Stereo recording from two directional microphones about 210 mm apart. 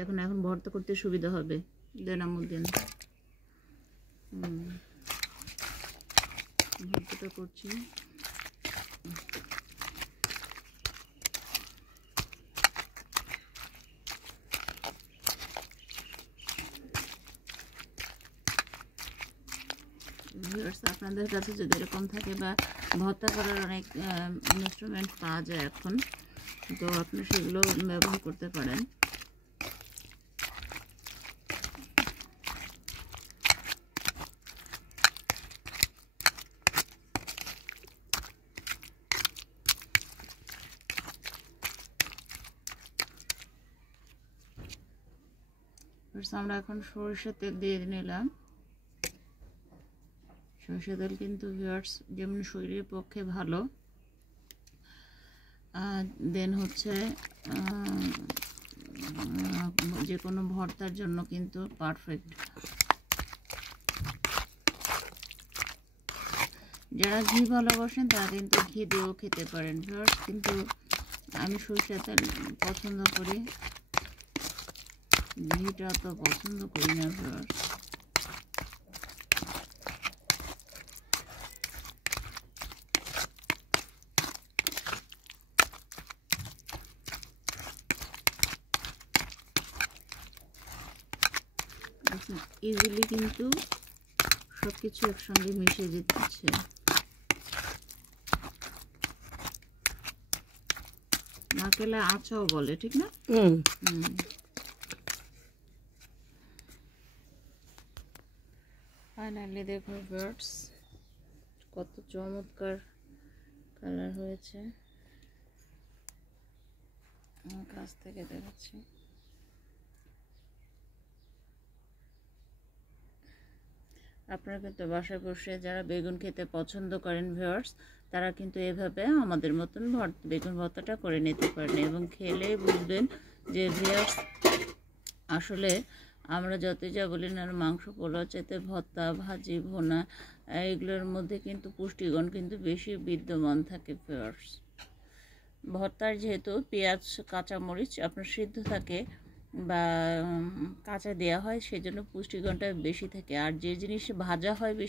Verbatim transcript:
এখন এখন ভর্তা করতে সুবিধা হবে। জয়নামুদ্দিন হুম ভর্তাটা করছি। আপনাদের কাছে যদি এরকম থাকে বা ভর্তা করার অনেক ইনস্ট্রুমেন্ট পাওয়া যায় এখন, তো আপনি সেগুলো ব্যবহার করতে পারেন। আমরা এখন সরিষার তেল দিয়ে নিলাম। সরিষা তেল কিন্তু ভিউয়ার্স যেমন শরীরের পক্ষে ভালো, দেন হচ্ছে যে কোনো ভর্তার জন্য কিন্তু পারফেক্ট। যারা ঘি ভালোবাসেন তারা কিন্তু ঘি দিয়েও খেতে পারেন ভিউয়ার্স, কিন্তু আমি সরিষা তেল পছন্দ করি, ঘিটা তো পছন্দ করি না ভিউয়ার্স। ইজিলি কিন্তু সব কিছু একসঙ্গে মিশে যেতেছে। নারকেলে আচাও বলে, ঠিক না? হুম হুম ফাইনালি দেখো ভিউয়ার্স কত চমৎকার কালার হয়েছে। আমার কাছ থেকে দেখাচ্ছি। আপনারা কিন্তু বাসায় বসে যারা বেগুন খেতে পছন্দ করেন ভিউয়ার্স, তারা কিন্তু এভাবে আমাদের মতন ভর্তা বেগুন ভর্তাটা করে নিতে পারেন এবং খেলে বুঝবেন যে ভিউয়ার্স আসলে আমরা যতই যা বলি না মাংস পোলাও চাইতে ভর্তা ভাজি ভুনা এগুলোর মধ্যে কিন্তু পুষ্টিগুণ কিন্তু বেশি বিদ্যমান থাকে ভিউয়ার্স। ভর্তার যেহেতু পেঁয়াজ কাঁচামরিচ আপনার সিদ্ধ থাকে বা কাঁচা দেওয়া হয়, সেজন্য পুষ্টিগুণটা বেশি থাকে। আর যে জিনিস ভাজা হয় বেশি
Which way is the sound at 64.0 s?
Centre (ahead or behind).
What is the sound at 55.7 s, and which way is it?
Speech, centre (ahead or behind).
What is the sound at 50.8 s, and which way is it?
Speech, 5° right (ahead or behind).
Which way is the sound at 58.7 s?
20° left (ahead or behind).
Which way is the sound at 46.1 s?
Centre (ahead or behind).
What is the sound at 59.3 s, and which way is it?
Speech, centre (ahead or behind).